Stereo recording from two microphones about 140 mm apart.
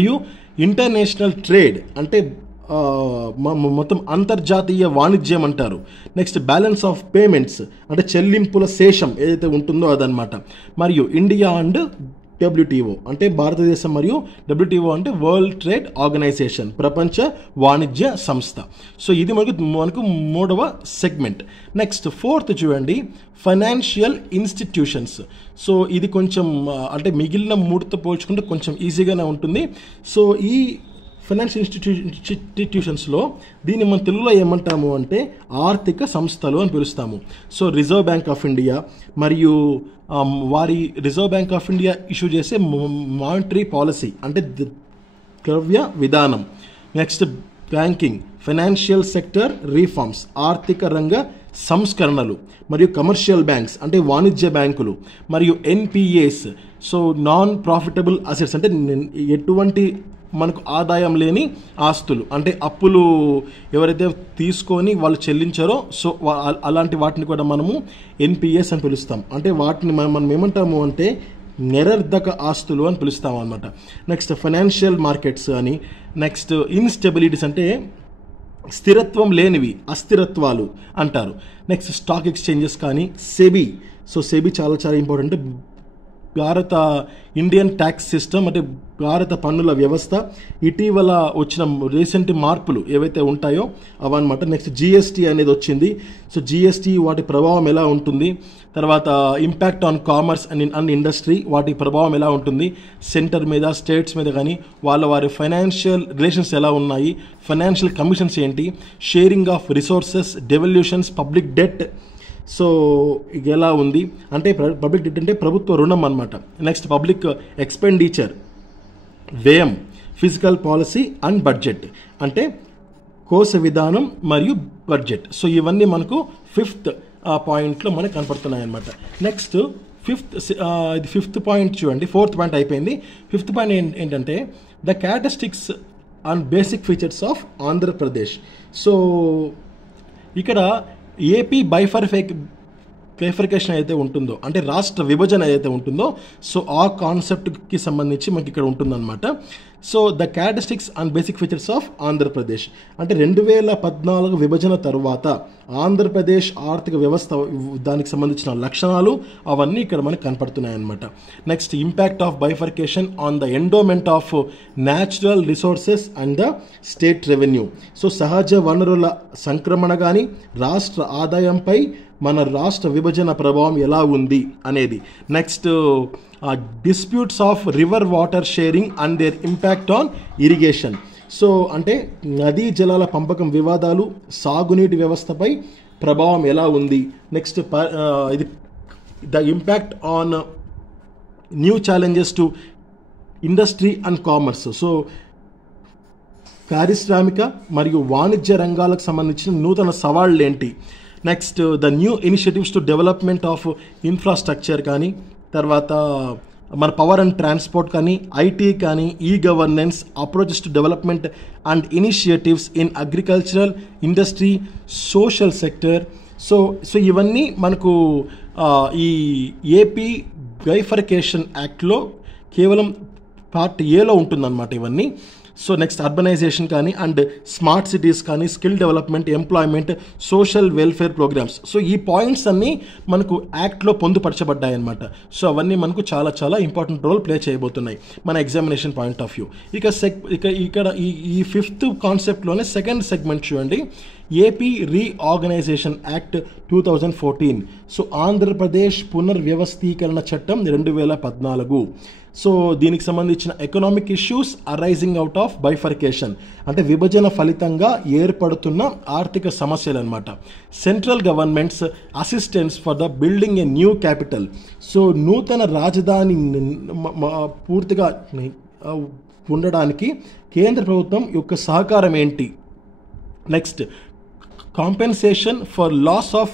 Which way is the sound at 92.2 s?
10° right (ahead or behind).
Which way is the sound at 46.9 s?
5° right (ahead or behind).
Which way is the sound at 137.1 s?
30° right (ahead or behind).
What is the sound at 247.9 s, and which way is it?
A man's voice, 30° right (ahead or behind).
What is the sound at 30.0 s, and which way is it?
Speech, 20° right (ahead or behind).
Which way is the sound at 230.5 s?
Centre (ahead or behind).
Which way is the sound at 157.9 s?
20° right (ahead or behind).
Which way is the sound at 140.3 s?
10° right (ahead or behind).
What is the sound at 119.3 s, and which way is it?
A man's voice, 5° right (ahead or behind).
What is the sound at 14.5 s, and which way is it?
A man's voice, 5° right (ahead or behind).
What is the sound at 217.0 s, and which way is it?
A man's voice, 10° right (ahead or behind).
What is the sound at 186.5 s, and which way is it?
A man's voice, 35° right (ahead or behind).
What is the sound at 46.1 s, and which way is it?
Speech, 15° right (ahead or behind).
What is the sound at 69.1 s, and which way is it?
Speech, 25° right (ahead or behind).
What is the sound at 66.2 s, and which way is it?
Speech, 10° right (ahead or behind).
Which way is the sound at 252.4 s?
25° right (ahead or behind).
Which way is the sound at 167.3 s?
35° right (ahead or behind).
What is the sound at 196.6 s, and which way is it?
Speech, 25° right (ahead or behind).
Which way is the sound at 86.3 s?
5° right (ahead or behind).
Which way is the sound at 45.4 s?
20° right (ahead or behind).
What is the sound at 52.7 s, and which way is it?
A man's voice, 20° right (ahead or behind).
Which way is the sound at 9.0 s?
25° right (ahead or behind).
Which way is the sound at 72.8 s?
5° right (ahead or behind).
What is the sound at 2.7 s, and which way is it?
A man's voice, 25° right (ahead or behind).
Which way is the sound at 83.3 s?
20° right (ahead or behind).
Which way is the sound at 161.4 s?
5° right (ahead or behind).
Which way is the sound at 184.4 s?
30° right (ahead or behind).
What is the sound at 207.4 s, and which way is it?
A man's voice, 5° right (ahead or behind).